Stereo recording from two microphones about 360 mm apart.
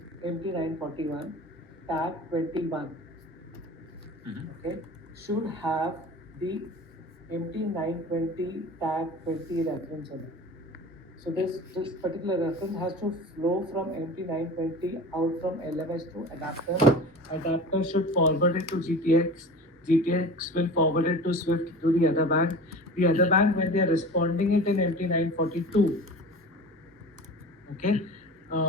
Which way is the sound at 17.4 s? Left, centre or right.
Centre.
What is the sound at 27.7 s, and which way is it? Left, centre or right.
Speech, left.